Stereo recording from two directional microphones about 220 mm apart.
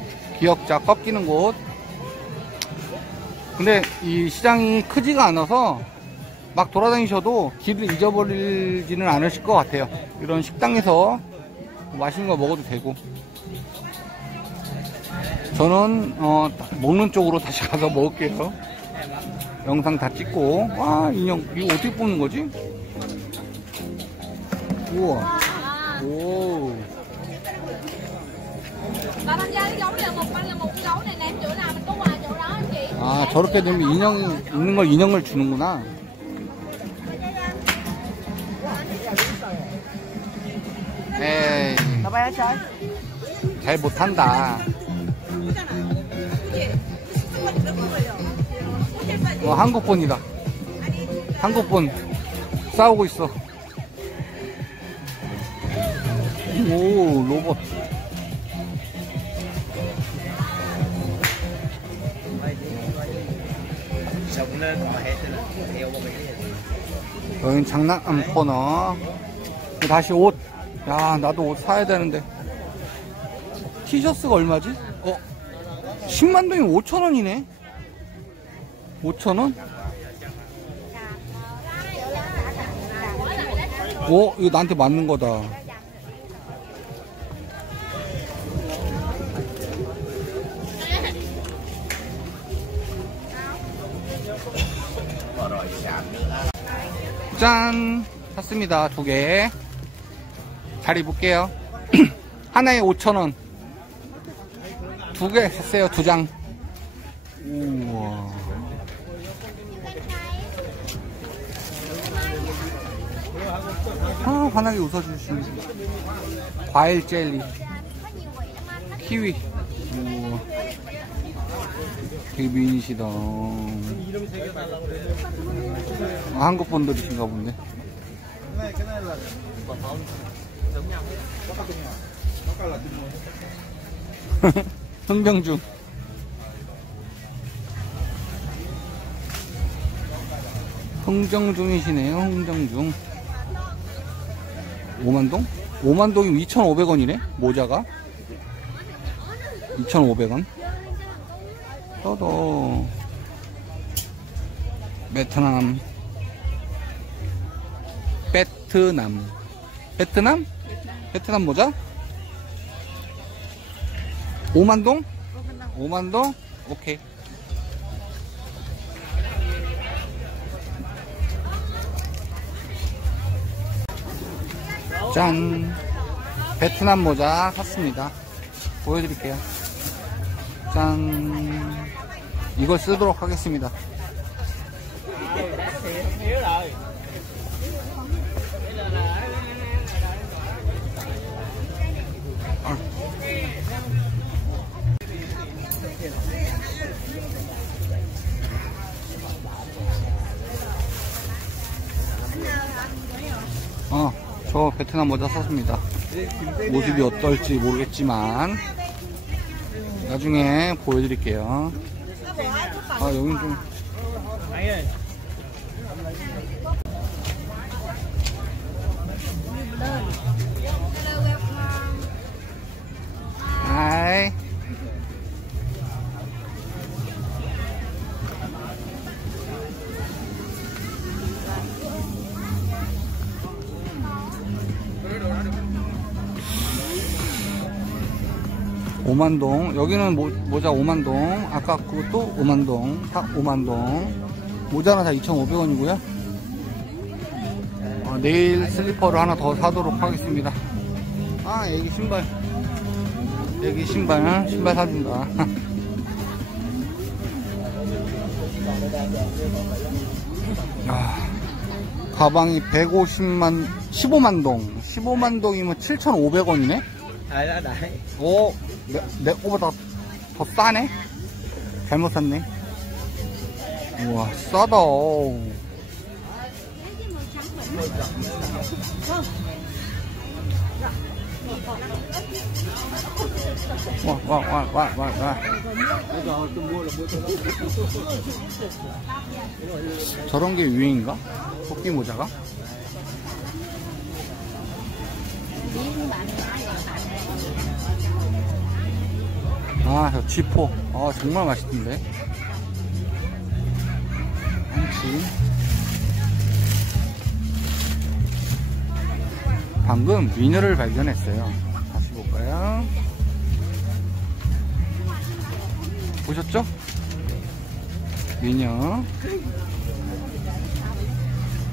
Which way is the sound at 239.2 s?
10° right (ahead or behind).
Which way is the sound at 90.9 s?
40° right (ahead or behind).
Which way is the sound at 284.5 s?
10° left (ahead or behind).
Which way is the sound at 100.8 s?
5° right (ahead or behind).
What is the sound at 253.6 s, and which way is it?
Speech, centre (ahead or behind).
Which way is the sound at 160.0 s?
30° right (ahead or behind).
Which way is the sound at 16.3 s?
Centre (ahead or behind).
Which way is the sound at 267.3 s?
50° left (ahead or behind).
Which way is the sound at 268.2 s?
25° left (ahead or behind).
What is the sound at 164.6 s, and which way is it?
Speech, 35° right (ahead or behind).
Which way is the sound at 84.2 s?
25° right (ahead or behind).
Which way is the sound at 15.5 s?
15° right (ahead or behind).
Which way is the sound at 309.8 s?
5° right (ahead or behind).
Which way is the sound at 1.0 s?
20° right (ahead or behind).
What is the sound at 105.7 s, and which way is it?
Speech, 20° right (ahead or behind).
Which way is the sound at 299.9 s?
10° right (ahead or behind).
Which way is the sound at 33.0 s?
20° left (ahead or behind).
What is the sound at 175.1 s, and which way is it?
Speech, 10° left (ahead or behind).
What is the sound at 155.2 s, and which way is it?
Speech, 35° right (ahead or behind).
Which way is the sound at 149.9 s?
35° right (ahead or behind).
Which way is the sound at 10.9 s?
15° right (ahead or behind).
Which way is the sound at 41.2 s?
Centre (ahead or behind).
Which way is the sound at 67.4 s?
10° right (ahead or behind).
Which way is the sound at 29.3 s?
20° right (ahead or behind).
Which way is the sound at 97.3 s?
5° right (ahead or behind).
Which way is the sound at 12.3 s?
20° right (ahead or behind).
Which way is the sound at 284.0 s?
15° right (ahead or behind).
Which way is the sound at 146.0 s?
20° right (ahead or behind).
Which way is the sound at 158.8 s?
40° right (ahead or behind).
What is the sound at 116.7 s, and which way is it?
A man's voice, 10° right (ahead or behind).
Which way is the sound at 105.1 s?
5° right (ahead or behind).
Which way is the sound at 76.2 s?
35° right (ahead or behind).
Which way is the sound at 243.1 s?
15° left (ahead or behind).